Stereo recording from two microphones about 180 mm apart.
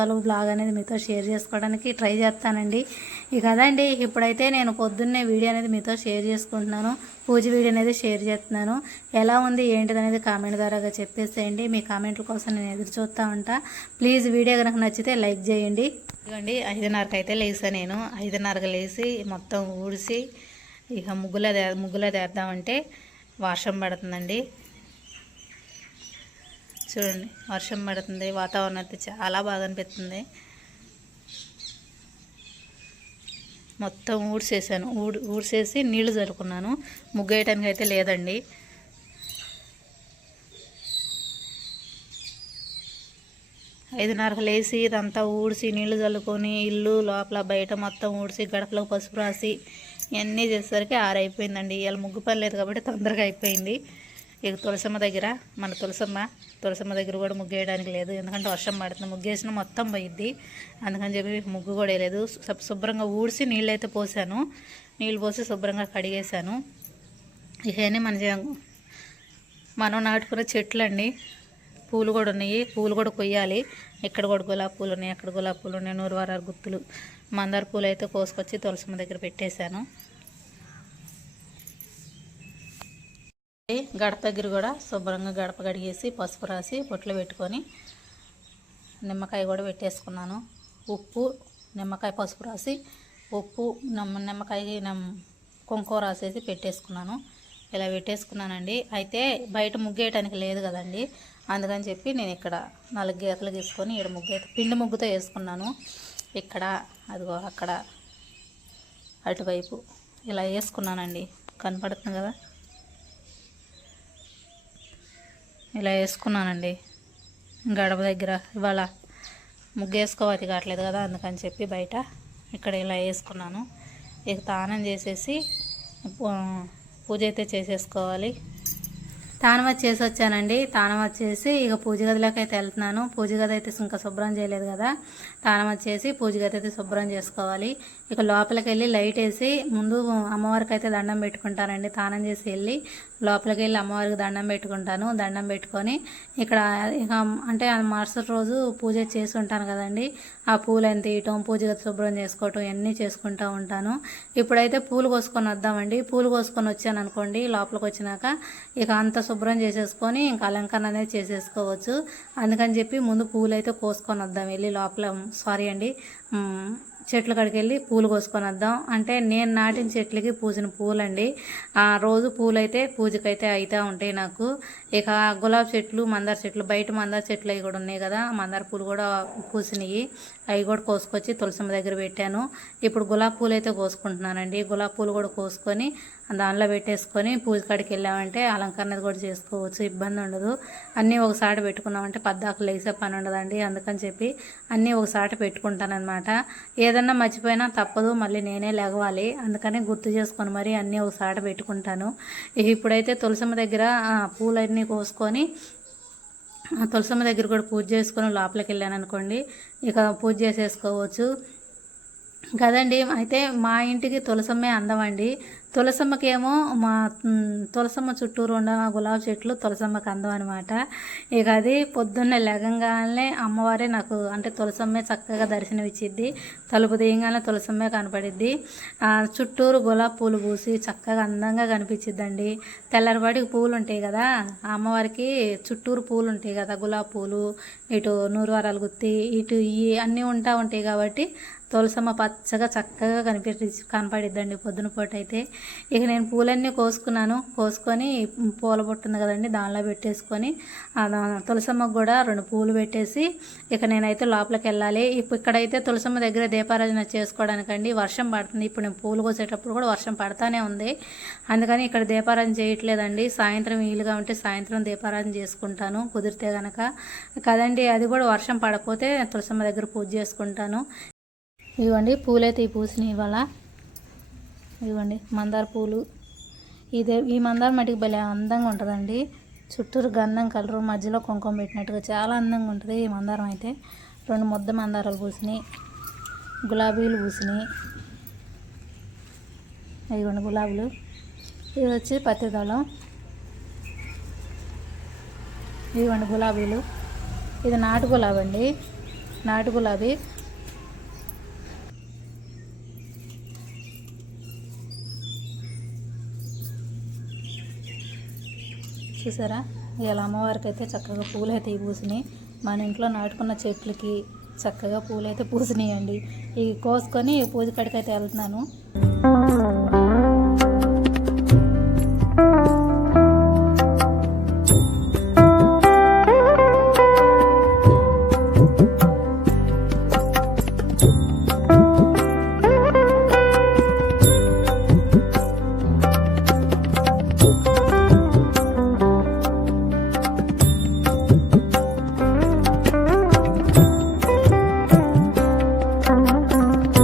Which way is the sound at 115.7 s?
Centre (ahead or behind).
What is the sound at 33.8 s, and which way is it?
Speech, 5° left (ahead or behind).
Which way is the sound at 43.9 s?
Centre (ahead or behind).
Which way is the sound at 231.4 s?
5° right (ahead or behind).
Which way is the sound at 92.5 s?
Centre (ahead or behind).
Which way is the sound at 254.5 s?
5° right (ahead or behind).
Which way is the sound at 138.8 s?
10° right (ahead or behind).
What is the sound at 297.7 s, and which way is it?
A woman's voice, 25° right (ahead or behind).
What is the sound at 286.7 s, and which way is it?
A woman's voice, 25° right (ahead or behind).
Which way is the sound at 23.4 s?
Centre (ahead or behind).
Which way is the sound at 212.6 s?
10° right (ahead or behind).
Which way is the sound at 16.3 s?
Centre (ahead or behind).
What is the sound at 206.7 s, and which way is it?
Speech, 10° right (ahead or behind).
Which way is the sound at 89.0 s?
Centre (ahead or behind).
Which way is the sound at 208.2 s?
10° right (ahead or behind).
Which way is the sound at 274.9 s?
25° right (ahead or behind).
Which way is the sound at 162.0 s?
10° right (ahead or behind).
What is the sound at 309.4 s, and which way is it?
Speech, 30° right (ahead or behind).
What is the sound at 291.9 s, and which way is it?
A woman's voice, 25° right (ahead or behind).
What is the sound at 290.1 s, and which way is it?
A woman's voice, 20° right (ahead or behind).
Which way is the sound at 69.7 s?
5° left (ahead or behind).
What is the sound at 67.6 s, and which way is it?
A woman's voice, centre (ahead or behind).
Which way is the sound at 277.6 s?
25° right (ahead or behind).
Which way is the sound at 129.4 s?
10° right (ahead or behind).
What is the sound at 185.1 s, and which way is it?
Speech, 10° right (ahead or behind).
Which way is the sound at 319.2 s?
Centre (ahead or behind).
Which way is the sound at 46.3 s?
Centre (ahead or behind).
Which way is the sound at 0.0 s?
15° right (ahead or behind).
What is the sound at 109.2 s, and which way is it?
A woman's voice, centre (ahead or behind).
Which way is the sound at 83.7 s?
Centre (ahead or behind).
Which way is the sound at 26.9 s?
Centre (ahead or behind).